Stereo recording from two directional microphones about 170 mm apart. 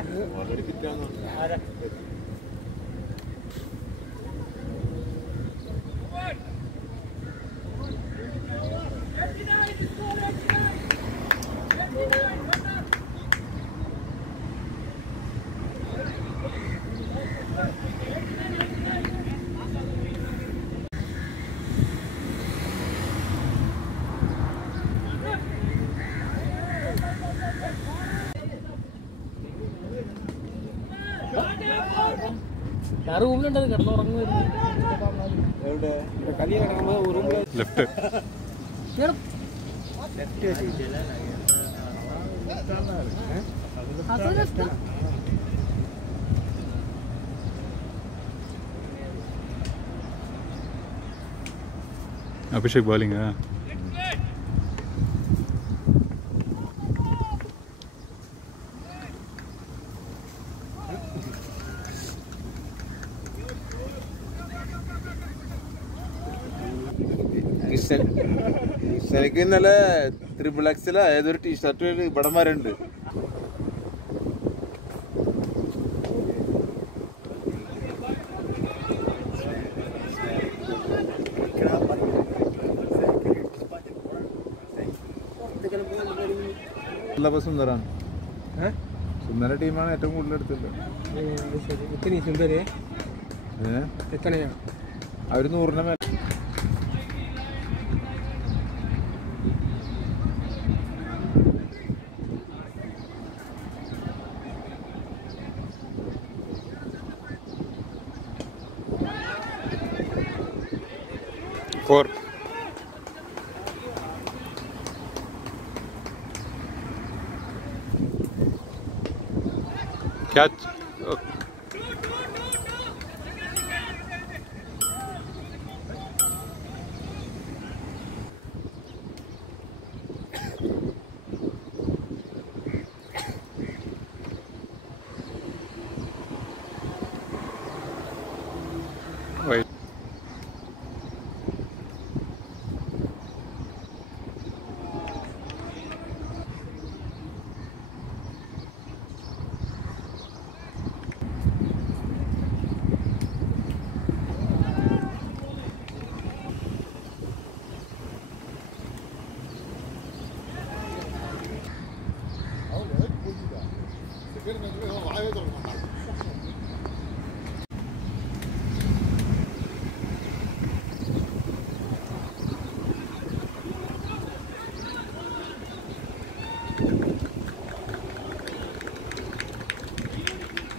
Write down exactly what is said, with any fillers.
Left Abhishek பாலிங்கா എനിക്ക് ഇന്നലെ triple എക്സില ഏതൊരു ടീഷർട്ട് ഇവിടം വരെ ഉണ്ട്. സുന്ദറാണ്, സുന്ദര ടീമാണ് ഏറ്റവും കൂടുതൽ എടുത്തത്. അവര് നൂറിന് മേലെ four. Catch. Okay. Wait.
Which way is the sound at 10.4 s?
35° left (ahead or behind).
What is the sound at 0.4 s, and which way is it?
Speech, 50° left (ahead or behind).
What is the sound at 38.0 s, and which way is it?
Sheep, 55° left (ahead or behind).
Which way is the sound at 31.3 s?
50° left (ahead or behind).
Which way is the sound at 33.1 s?
25° left (ahead or behind).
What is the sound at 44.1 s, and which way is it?
Speech, 80° right.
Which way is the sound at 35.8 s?
40° left (ahead or behind).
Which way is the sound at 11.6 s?
40° left (ahead or behind).